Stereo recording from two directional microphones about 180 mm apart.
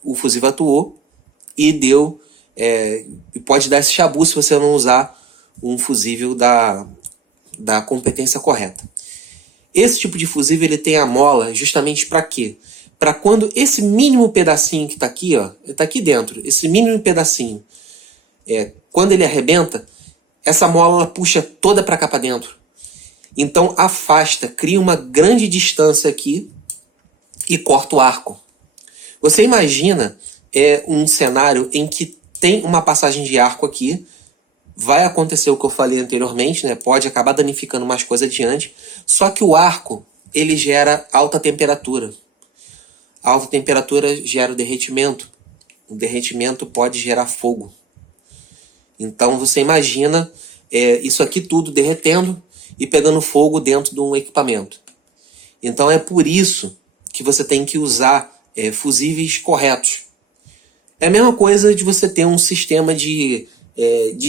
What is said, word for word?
o fusível atuou e deu, é, pode dar esse chabu se você não usar um fusível da, da competência correta. Esse tipo de fusível ele tem a mola justamente para quê? Para quando esse mínimo pedacinho que está aqui, ó, ele está aqui dentro, esse mínimo pedacinho, é, quando ele arrebenta, essa mola ela puxa toda para cá para dentro. Então afasta, cria uma grande distância aqui e corta o arco. Você imagina é, um cenário em que tem uma passagem de arco aqui, vai acontecer o que eu falei anteriormente, né? Pode acabar danificando mais coisa adiante, só que o arco ele gera alta temperatura. A alta temperatura gera o derretimento. O derretimento pode gerar fogo. Então você imagina é, isso aqui tudo derretendo e pegando fogo dentro de um equipamento. Então é por isso que você tem que usar é, fusíveis corretos. É a mesma coisa de você ter um sistema de, é, de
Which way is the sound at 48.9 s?
40° right (ahead or behind).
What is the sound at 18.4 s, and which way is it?
Speech, 35° right (ahead or behind).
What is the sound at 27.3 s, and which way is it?
Speech, 40° right (ahead or behind).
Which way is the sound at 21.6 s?
35° right (ahead or behind).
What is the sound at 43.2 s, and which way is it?
Speech, 45° right (ahead or behind).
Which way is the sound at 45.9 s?
45° right (ahead or behind).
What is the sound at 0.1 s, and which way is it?
Speech, 45° right (ahead or behind).